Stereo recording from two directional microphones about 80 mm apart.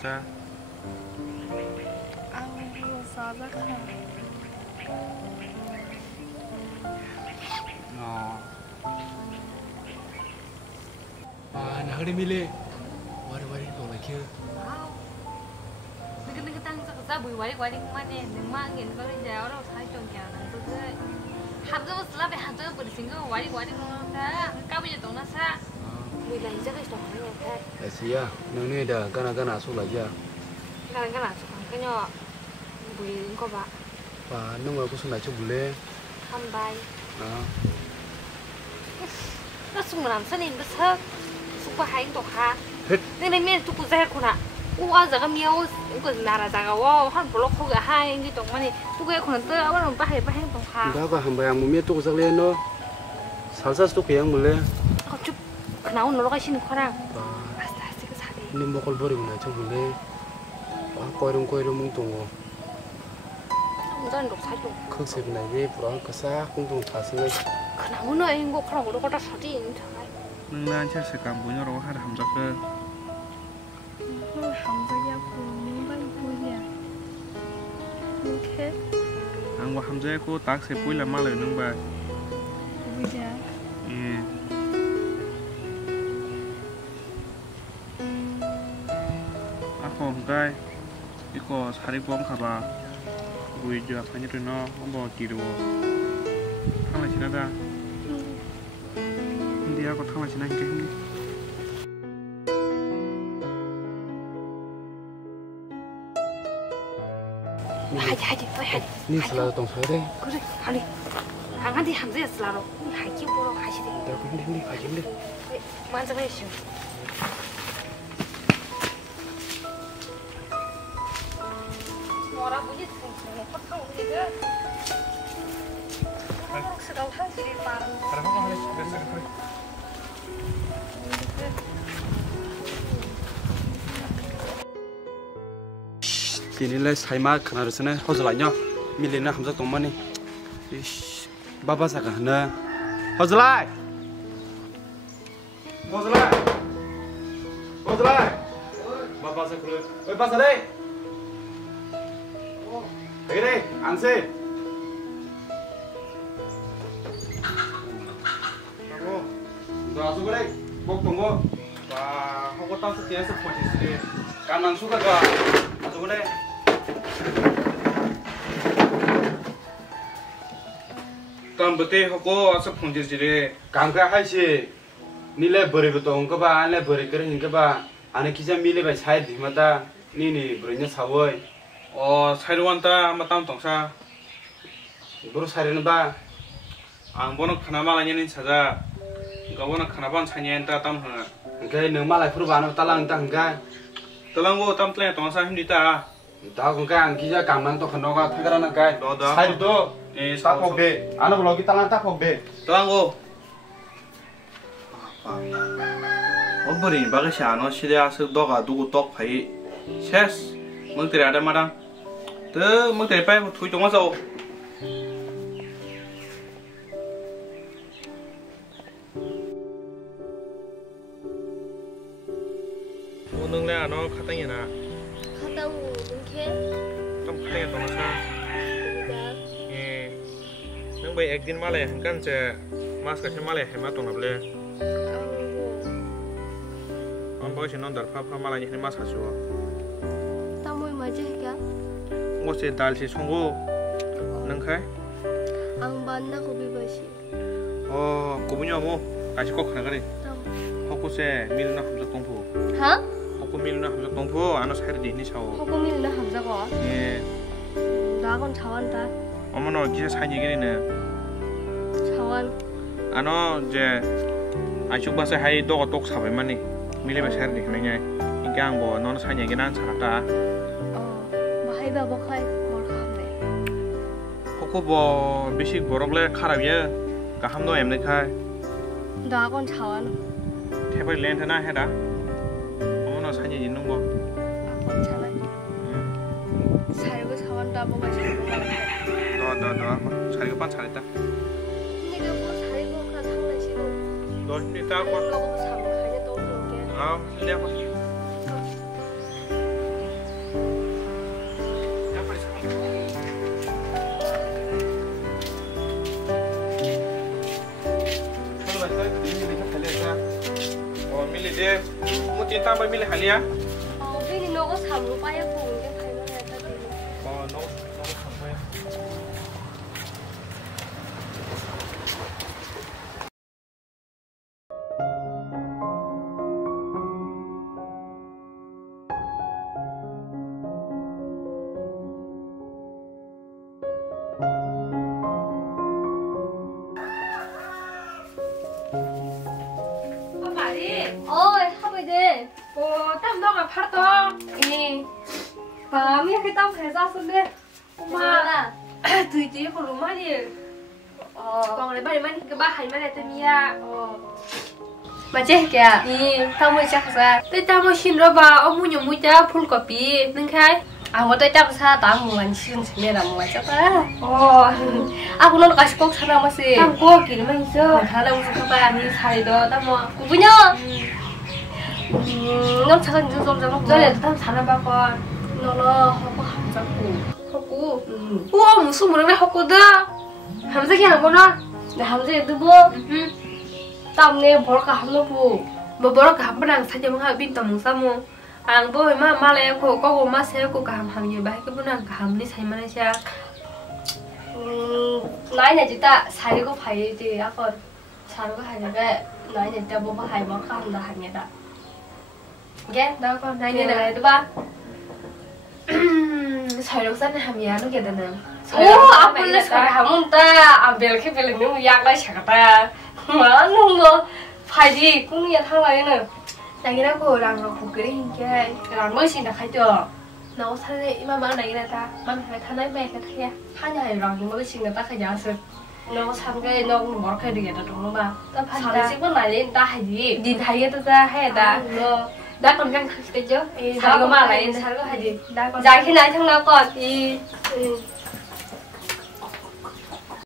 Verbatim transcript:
จ้าเอาซอสละค่ะอ๋อah nak kena milih wari-wari tu lagi wow dekat-dekat tang saksa bui wari-wari mana neng mak ngin kalau jauh orang saya congkak nang tu tu hamzah setelah berhantu bersinggung wari-wari orang dah kau punya tu nasa milih je ke istana ni kan Asia nang ni dah kana-kana asal aja kana-kana asal kan yo bui kau pak pak nung aku sudah cuba boleh hambai ah那送咱森林的车，送过海多哈。那里面就不在乎了。我这个苗，我拿了这个我还不落后个海，你懂吗？你不过可能这我们不海不海多哈。那个还不要木面多这里喏，salsa tu kaya mulai. Oh cup, kenapa nolok sini korang? Pasti ke sana. Ini mau kol beri mana cuba mulai. Ah koirung koirung mungtung. Jangan dok saja. Kau sebenarnya pura kesah mungtung tasnya. Kenapa nak ingin kau orang orang tadi ini cakap? Nenglan cakap sekarang punya orang ada hamzah ke? Hamzah ya punya banyak punya. Mungkin. Angwa hamzah aku tak sepuluh lama lagi nunggu. Punya. Iya. Aku enggak. Ikut hari bom kabar. Gue juga hanya tu no, ambil kilo. Thang lại dah. Dia có thang lại cái gì? Hai hai hai hai. Ni selalu tong saya deh. Kau deh, hari. Hangat di hamzah selalu. Ni hai kau boleh hai sih deh. Dah kau ni ni hai deh. Mana sampai sih? Orang bunyi sini, kau tahu ni ke? Kenapa kau harus bersih kau? Kini lah saya mak kena rusaknya, kau jalannya, milihnya hamzah teman ni. Ish, bapa saya kena. Kau jalan, kau jalan, kau jalan. Bapa saya keluar. Oi, bapa saya. Lagi ni, angsi. Masuk balik, bok tunggu. Wah, aku tahu setiap seperti ini. Kanan suka gak? Masuk balik. Kan betul aku seperti ini. Kan kah sih? Nilai beri betul, engkau bah, nilai beri kerja engkau bah. Anak kita milih bah saya di mata. Ni ni berinya sawai. Oh, saya luar ta, mata untung sa. Baru saya ni bah. Angbono kenapa lagi ni saja? Kau nak kenapa saya ni tak tahu hang? Engkau nama lagi perubahan talang tak engkau? Talang gua tahu telah tuan saya hindi tak? Tahu engkau kita kaman tu kena kau terkena engkau. Saya tu tak hobi. Anak belum kita talang tak hobi. Talang gua. Oh beri bagi saya no sila asal doga dua tok pai. Ses, mungkin ada mana? Tu mungkin pai tu cuma so. นึงแล้วเนาะข้าตั้งอย่างน่ะข้าตั้งมึงแค่ต้องข้าตั้งตรงนั้นค่ะเอ๊ะนึงไปเอ็กดินมาเลยกันจะมาสกัดชิมมาเลยให้มาตรงนั้นเลยอันบอกฉันนอนดับฟ้าฟ้ามาเลยนี่มาสกัดชัวตั้งมวยมาเจ๊แกงูเสียดายสิช่วงกูนึงใครอังบันน่ะกูบีบสิโอ้กูไม่ยอมโม่อาชีพก็ขนาดนี้เขากูเสียมิลนะผมจะต้องพูฮะกูมิลนะผมจะต้องพูอันนั้นใช่หรือนี่ชาวกูมิลนะผมจะก่อเอ๊ะดากันชาวอันตาอ๋อมันอ๋อกี่จะใช่ยังไงเนี่ยชาวอันอันนั้นเจ้อาชีพภาษาไทยดอกตกสาวมันนี่มิลเลยไม่ใช่หรือนี่ไงอีกอย่างบอกน้องใช่ยังไงนั่นสาตาอ๋อมาให้แบบบอกใครบอกคำเลยเขาบอกบิชิกบอกเลยคาราเบียก็ทำด้วยเอ็มเลยค่ะดากันชาวอันเทปเล่นท่าน่าให้ด่ามันน่าใช่ยังยินน้องบอกคนใช่เลยใช่ก็ชาวอันดาบอกไม่ใช่ก็ไม่ได้ดาดาดาใช่ก็ปั้นใช่เลยตานี่ก็บอกใช่ก็การทำอะไรสิลูกดานี่ตาก็เราก็ทำใครจะโตโตแก่อ้าวเรียกว่ามุจินตามไปมิลหาเลียอ๋อพี่นี่น้องก็ทำรูปไปยังฟูยังใครไม่ได้ตัดดีอ๋อน้องน้องทำไปKami kita pesa sudah, mana? Tuh itu ya kalau mana dia? Oh, kalau lepas mana kebahaya mana tu Mia? Oh, macam kya? Ni, tamu cakap. Tapi tamu sini apa? Amu nyamu cakap full kopi, nengkai? Aku tu cakap saya tamu kan sini sini tamu macam apa? Oh, aku nak kasih kok sana masih. Tamu kok kini mana itu? Kalau musuh apa ni saya do tamu. Aku punya. Hmm, nak cakap ni jom jom. Jadi tamu sana bakal. 너너 하고 함자고 하고 응 우와 무슨 모르네 하고다 함자기 하거나 내 함자기 두고 응 땀내 벌까 함노부 뭐 벌까 함바랑 사자몽 빈 땀몽사모 안 보이마 말해고 거고 마세고 감 함이 바이게 분한 감리 살만하샤 음 나이네 진짜 살고 봐야지 아까 살고 하는데 나이네 진짜 뭐 봐야 뭐 한다 합니다 이게 나가 나이네 나이도 봐 Saya rasa ni kami anu kita ni. Oh, apa le sekarang kamu ta ambil ke film ni yak lah cakap ta. Mana nunggu, pagi kau ni yang lain ni. Lagi nak kau orang aku kiri hingga orang mesti nak kaya tu. Nau sana imam mana lagi nak ta, mana kaya tanah baik kaya. Hanya orang yang mesti nak tak kaya asal. Nau sana kaya nau mor kaya dia tu dong ba. Sana sih pun lain tak haji. Di Thai tu ta hay ta. đã còn căng thẳng thế chứ sao có mà lại sao có hay gì dài khi này thằng nào còn thì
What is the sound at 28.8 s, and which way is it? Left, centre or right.
Speech, centre.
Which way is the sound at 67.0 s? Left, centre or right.
Centre.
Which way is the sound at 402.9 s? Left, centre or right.
Centre.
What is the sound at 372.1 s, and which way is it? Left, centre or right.
Chicken, right.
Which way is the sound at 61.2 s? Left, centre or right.
Centre.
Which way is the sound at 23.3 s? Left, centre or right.
Centre.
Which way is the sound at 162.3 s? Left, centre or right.
Centre.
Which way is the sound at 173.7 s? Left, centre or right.
Centre.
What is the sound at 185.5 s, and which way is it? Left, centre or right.
A man's voice, centre.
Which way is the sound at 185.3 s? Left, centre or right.
Centre.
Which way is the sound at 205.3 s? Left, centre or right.
Centre.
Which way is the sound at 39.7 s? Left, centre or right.
Centre.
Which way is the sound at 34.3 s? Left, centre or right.
Centre.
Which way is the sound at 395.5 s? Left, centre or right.
Centre.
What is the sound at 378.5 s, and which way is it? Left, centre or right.
Speech, centre.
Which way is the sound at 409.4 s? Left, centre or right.
Centre.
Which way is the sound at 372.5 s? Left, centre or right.
Centre.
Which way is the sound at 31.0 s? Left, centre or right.
Centre.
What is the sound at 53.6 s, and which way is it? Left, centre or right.
Speech, centre.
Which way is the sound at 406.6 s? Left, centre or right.
Centre.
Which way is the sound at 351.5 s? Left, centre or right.
Centre.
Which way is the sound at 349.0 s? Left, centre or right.
Centre.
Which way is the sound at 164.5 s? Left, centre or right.
Centre.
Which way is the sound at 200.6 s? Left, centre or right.
Left.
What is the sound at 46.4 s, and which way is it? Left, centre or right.
Speech, centre.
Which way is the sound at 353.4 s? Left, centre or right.
Centre.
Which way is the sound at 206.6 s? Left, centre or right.
Centre.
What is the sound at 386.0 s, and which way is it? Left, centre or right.
Speech, centre.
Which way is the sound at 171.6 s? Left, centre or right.
Centre.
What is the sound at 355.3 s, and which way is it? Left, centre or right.
A woman's voice, centre.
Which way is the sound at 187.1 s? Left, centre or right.
Centre.